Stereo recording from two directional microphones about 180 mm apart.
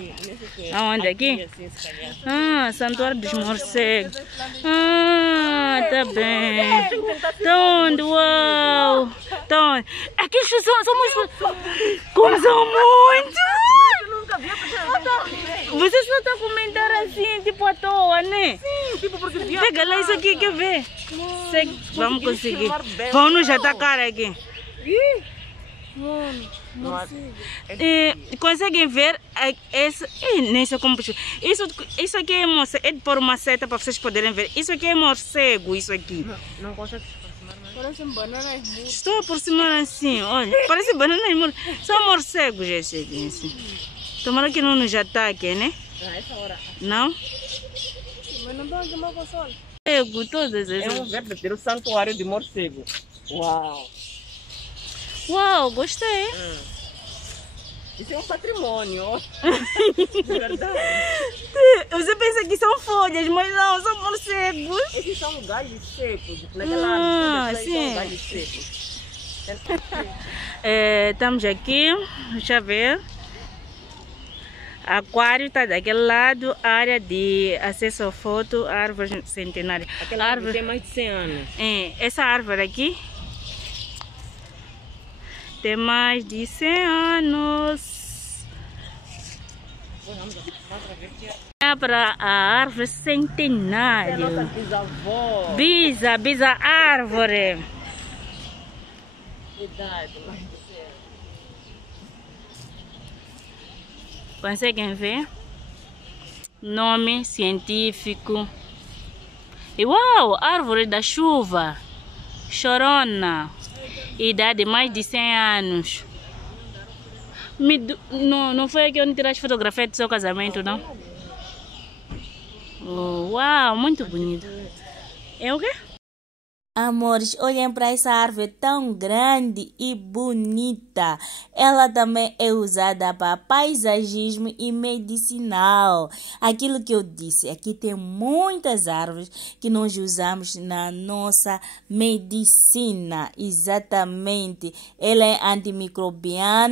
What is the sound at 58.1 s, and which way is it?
Speech, 30° left (ahead or behind).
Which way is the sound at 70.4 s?
5° right (ahead or behind).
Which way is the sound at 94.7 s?
45° left (ahead or behind).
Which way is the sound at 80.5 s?
55° right (ahead or behind).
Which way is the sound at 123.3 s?
Centre (ahead or behind).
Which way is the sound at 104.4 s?
10° right (ahead or behind).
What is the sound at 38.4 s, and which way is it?
A woman's voice, 35° left (ahead or behind).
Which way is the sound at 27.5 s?
Centre (ahead or behind).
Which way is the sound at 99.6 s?
25° left (ahead or behind).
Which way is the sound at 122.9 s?
10° left (ahead or behind).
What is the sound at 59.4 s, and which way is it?
Speech, 5° left (ahead or behind).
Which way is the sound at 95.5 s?
10° right (ahead or behind).